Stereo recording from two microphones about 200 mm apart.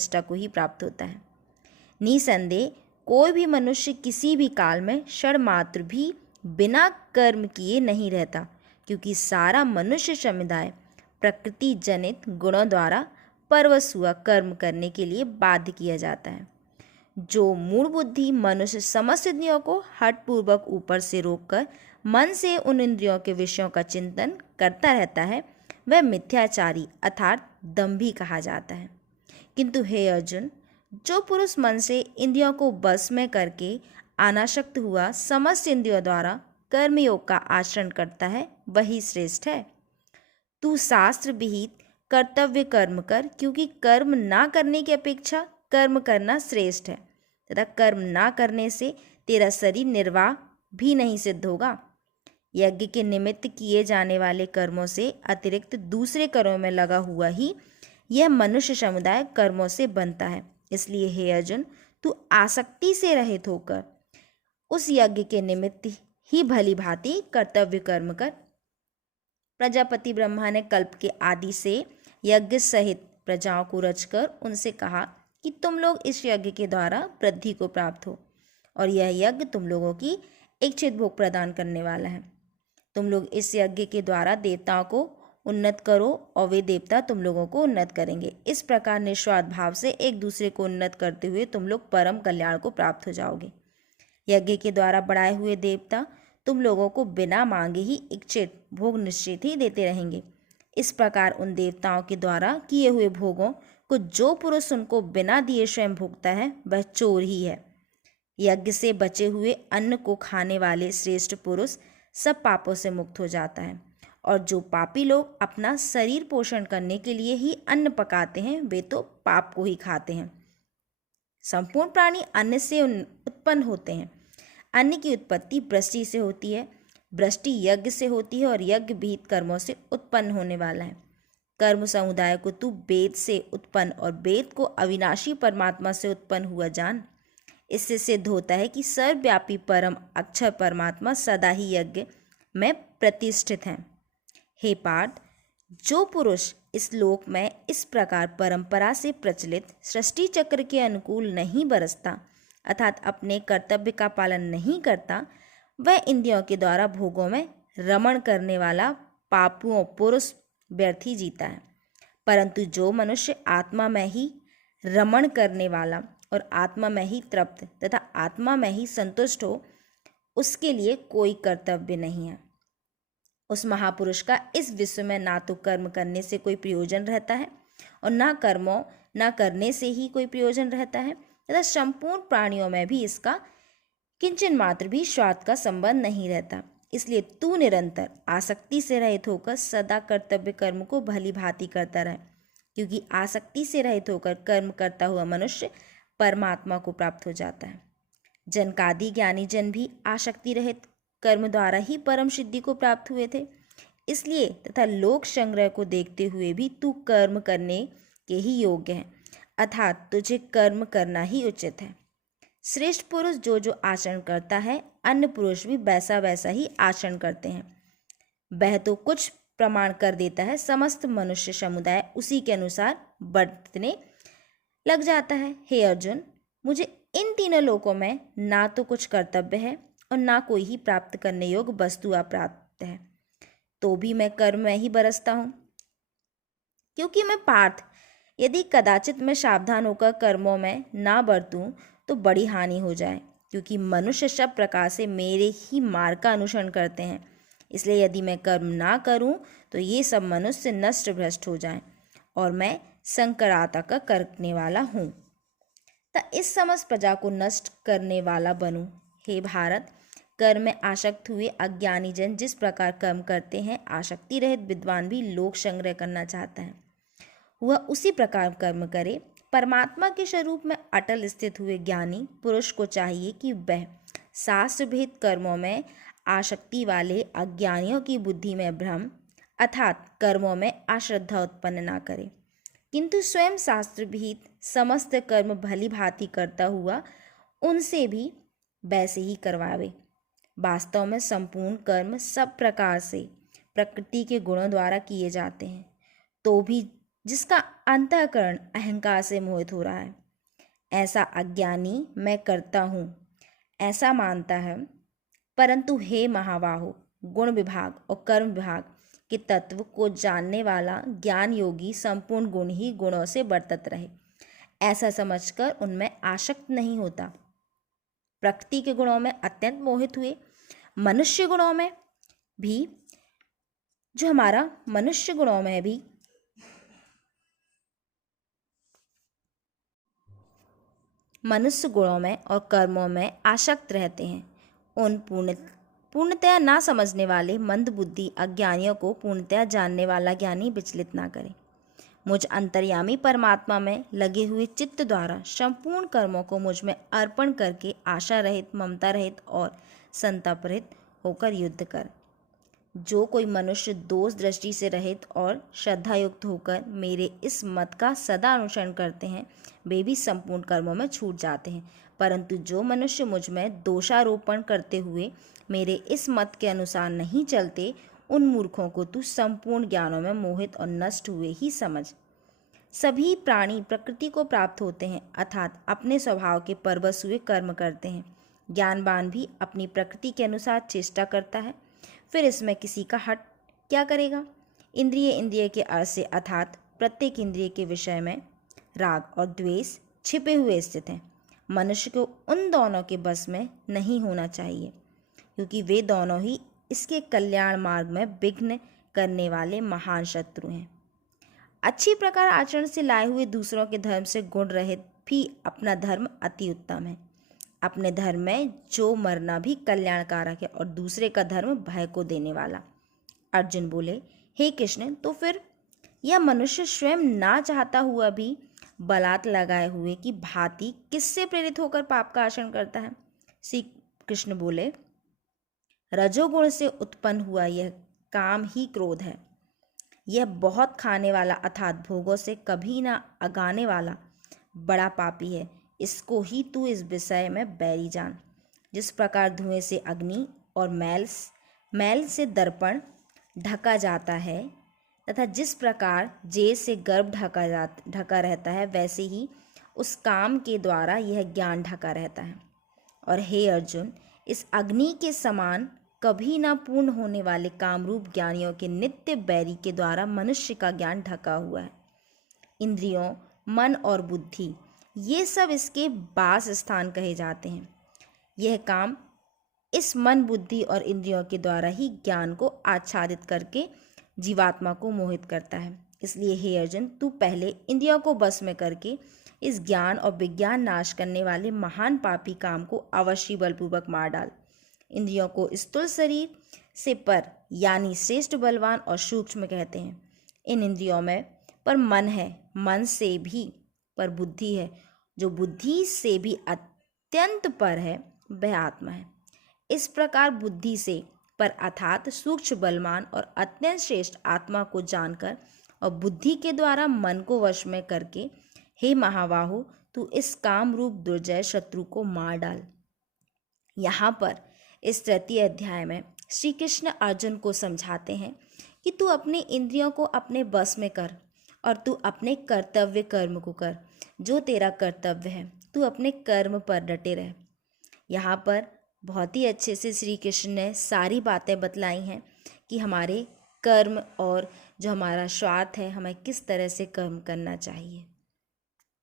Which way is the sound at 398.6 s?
55° right (ahead or behind).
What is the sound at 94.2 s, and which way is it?
A woman's voice, 50° right (ahead or behind).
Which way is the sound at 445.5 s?
50° right (ahead or behind).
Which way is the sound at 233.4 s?
45° right (ahead or behind).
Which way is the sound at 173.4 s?
45° right (ahead or behind).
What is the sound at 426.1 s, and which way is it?
A woman's voice, 55° right (ahead or behind).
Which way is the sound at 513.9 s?
50° right (ahead or behind).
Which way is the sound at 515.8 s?
45° right (ahead or behind).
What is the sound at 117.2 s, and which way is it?
A woman's voice, 45° right (ahead or behind).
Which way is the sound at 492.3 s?
50° right (ahead or behind).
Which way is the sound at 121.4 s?
45° right (ahead or behind).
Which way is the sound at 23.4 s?
45° right (ahead or behind).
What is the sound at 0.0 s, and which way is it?
A woman's voice, 45° right (ahead or behind).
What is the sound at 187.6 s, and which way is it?
A woman's voice, 45° right (ahead or behind).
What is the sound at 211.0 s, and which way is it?
Speech, 50° right (ahead or behind).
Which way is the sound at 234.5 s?
45° right (ahead or behind).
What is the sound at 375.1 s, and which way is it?
A woman's voice, 50° right (ahead or behind).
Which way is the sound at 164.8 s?
50° right (ahead or behind).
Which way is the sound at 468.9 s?
50° right (ahead or behind).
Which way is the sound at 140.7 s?
50° right (ahead or behind).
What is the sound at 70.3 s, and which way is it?
A woman's voice, 50° right (ahead or behind).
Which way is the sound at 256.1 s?
40° right (ahead or behind).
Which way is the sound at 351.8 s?
55° right (ahead or behind).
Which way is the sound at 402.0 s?
50° right (ahead or behind).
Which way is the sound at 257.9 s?
45° right (ahead or behind).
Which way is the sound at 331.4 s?
50° right (ahead or behind).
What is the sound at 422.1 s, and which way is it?
A woman's voice, 55° right (ahead or behind).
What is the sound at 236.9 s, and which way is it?
A woman's voice, 45° right (ahead or behind).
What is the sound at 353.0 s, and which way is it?
Speech, 50° right (ahead or behind).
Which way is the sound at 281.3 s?
45° right (ahead or behind).